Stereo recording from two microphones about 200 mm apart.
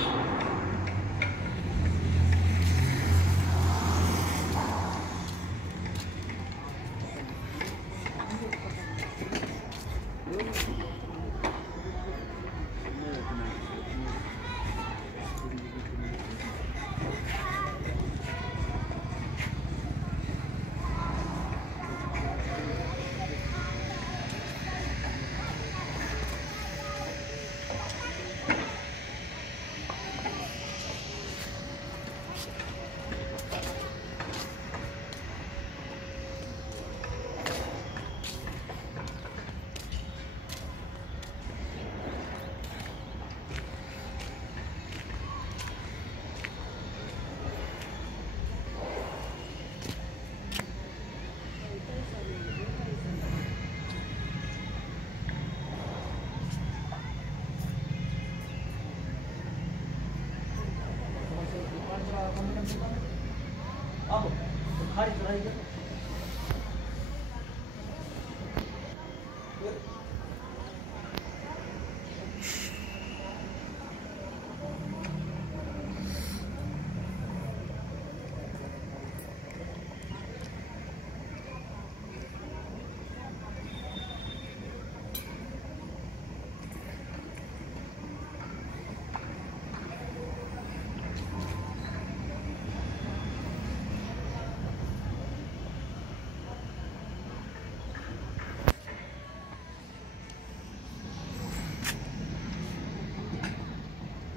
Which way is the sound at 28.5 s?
50° right (ahead or behind).